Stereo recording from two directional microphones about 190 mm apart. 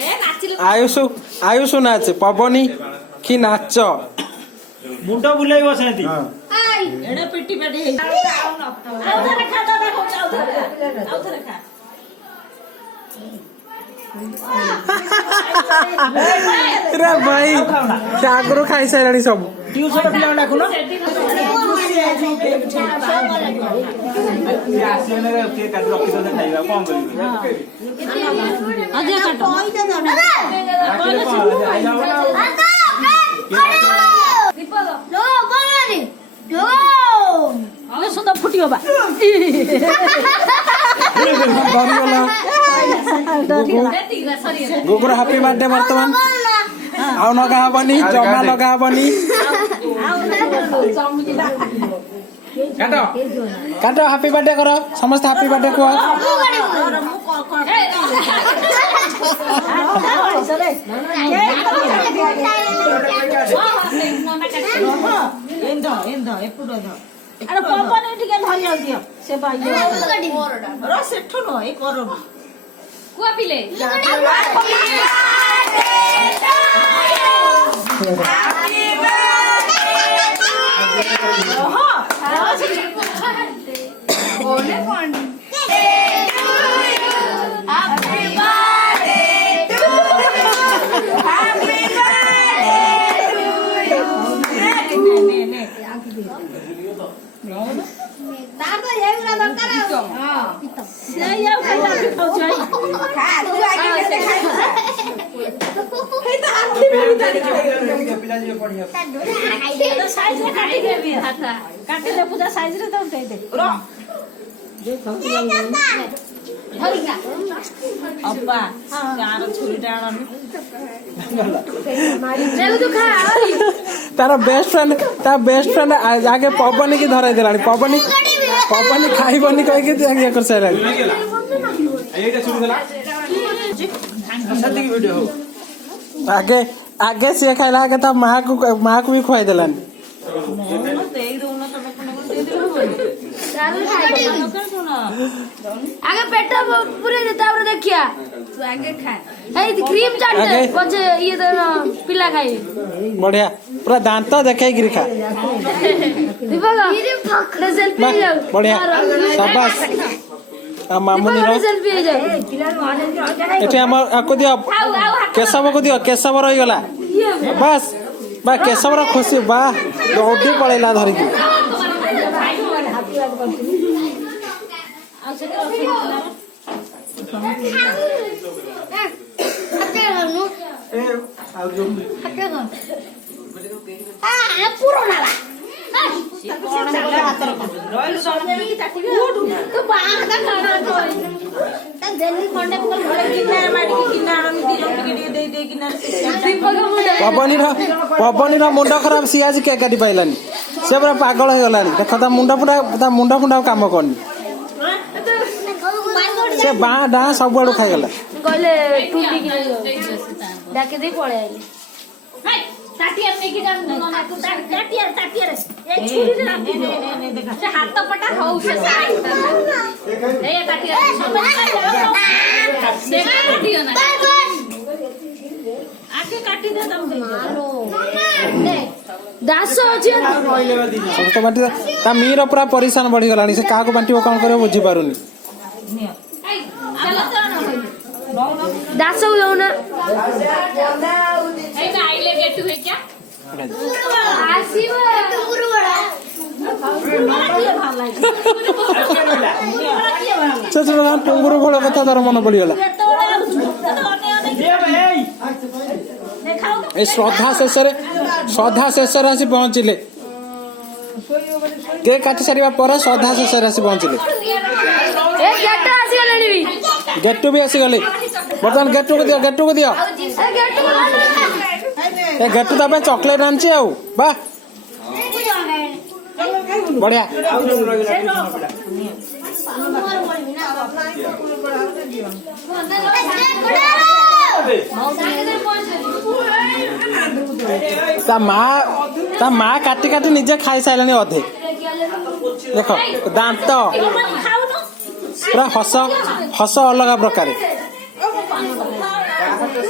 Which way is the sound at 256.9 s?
25° left (ahead or behind).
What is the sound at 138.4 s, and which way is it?
A woman's voice, 25° left (ahead or behind).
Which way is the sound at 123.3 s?
10° left (ahead or behind).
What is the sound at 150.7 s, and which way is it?
A woman's voice, 5° left (ahead or behind).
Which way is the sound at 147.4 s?
5° left (ahead or behind).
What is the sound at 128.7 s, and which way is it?
A woman's voice, 30° left (ahead or behind).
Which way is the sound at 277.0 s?
20° left (ahead or behind).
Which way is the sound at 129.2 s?
15° left (ahead or behind).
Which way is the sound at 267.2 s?
25° left (ahead or behind).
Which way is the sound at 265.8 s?
10° right (ahead or behind).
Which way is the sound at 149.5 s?
5° left (ahead or behind).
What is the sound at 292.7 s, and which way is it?
Speech, 20° left (ahead or behind).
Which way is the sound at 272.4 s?
25° left (ahead or behind).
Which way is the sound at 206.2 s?
25° left (ahead or behind).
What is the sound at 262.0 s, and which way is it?
Speech, 20° left (ahead or behind).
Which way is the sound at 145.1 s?
25° left (ahead or behind).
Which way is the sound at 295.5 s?
25° left (ahead or behind).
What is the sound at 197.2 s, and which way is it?
A man's voice, 20° left (ahead or behind).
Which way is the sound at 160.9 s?
30° left (ahead or behind).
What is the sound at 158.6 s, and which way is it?
A man's voice, 30° left (ahead or behind).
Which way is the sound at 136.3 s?
20° left (ahead or behind).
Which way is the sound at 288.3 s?
20° left (ahead or behind).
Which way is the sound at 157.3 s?
5° left (ahead or behind).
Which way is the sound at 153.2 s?
30° left (ahead or behind).